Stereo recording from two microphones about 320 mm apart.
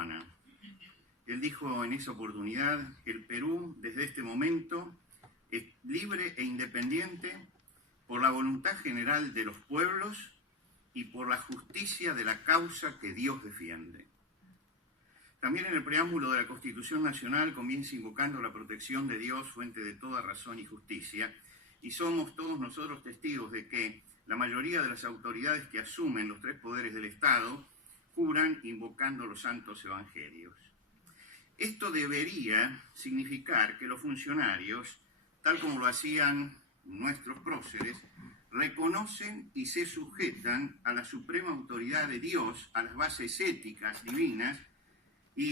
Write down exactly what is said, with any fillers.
Él dijo en esa oportunidad: el Perú desde este momento es libre e independiente por la voluntad general de los pueblos y por la justicia de la causa que Dios defiende. También en el preámbulo de la Constitución Nacional comienza invocando la protección de Dios, fuente de toda razón y justicia, y somos todos nosotros testigos de que la mayoría de las autoridades que asumen los tres poderes del Estado juran invocando los santos evangelios. Esto debería significar que los funcionarios, tal como lo hacían nuestros próceres, reconocen y se sujetan a la suprema autoridad de Dios, a las bases éticas divinas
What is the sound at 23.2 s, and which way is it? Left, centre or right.
A man's voice, right.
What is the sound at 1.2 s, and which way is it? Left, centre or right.
Speech, right.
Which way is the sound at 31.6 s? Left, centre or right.
Right.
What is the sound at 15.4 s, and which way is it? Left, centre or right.
Speech, right.